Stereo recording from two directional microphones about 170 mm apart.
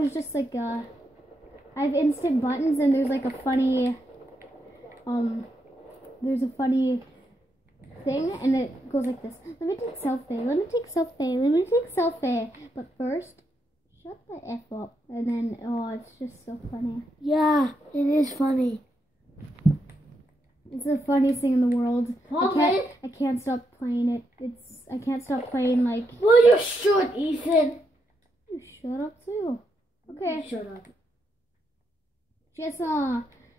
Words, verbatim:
It's just like a, I have instant buttons, and there's like a funny, um, there's a funny thing, and it goes like this. Let me take selfie, let me take selfie, let me take selfie. But first, shut the F up. And then, oh, it's just so funny. Yeah, it is funny. It's the funniest thing in the world. I can't, I can't stop playing it. It's, I can't stop playing, like... Will you shut, Ethan? You shut up, too. Okay. Shut up. Just, uh,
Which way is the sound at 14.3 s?
15° left (ahead or behind).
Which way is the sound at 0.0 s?
15° left (ahead or behind).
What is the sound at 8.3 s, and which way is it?
Speech, 20° left (ahead or behind).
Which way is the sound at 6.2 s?
15° left (ahead or behind).